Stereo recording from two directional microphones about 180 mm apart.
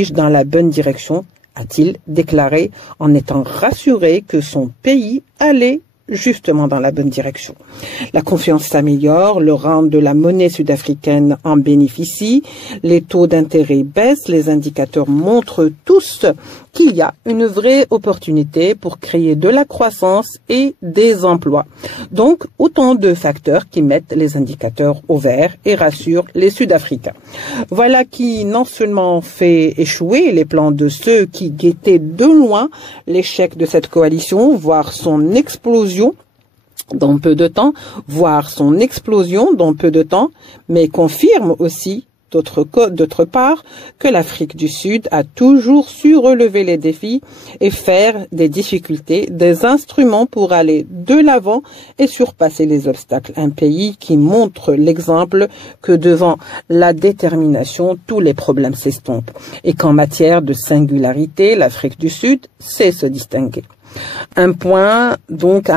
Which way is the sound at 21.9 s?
35° right (ahead or behind).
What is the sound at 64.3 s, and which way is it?
Speech, 20° right (ahead or behind).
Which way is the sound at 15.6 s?
25° right (ahead or behind).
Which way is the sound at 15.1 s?
15° right (ahead or behind).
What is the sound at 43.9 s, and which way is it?
Speech, 30° right (ahead or behind).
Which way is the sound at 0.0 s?
35° right (ahead or behind).